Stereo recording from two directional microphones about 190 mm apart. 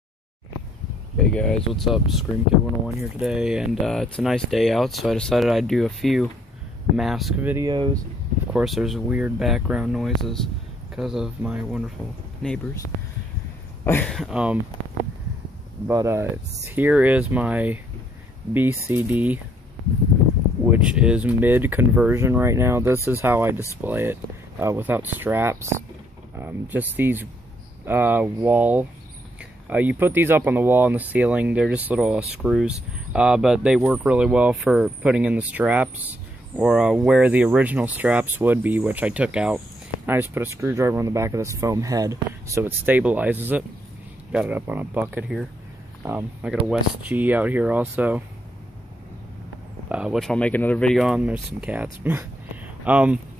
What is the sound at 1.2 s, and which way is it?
Speech, 5° left (ahead or behind).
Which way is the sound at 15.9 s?
15° right (ahead or behind).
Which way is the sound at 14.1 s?
5° right (ahead or behind).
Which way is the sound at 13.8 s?
10° left (ahead or behind).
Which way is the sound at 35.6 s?
10° right (ahead or behind).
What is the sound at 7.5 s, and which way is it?
Speech, 20° right (ahead or behind).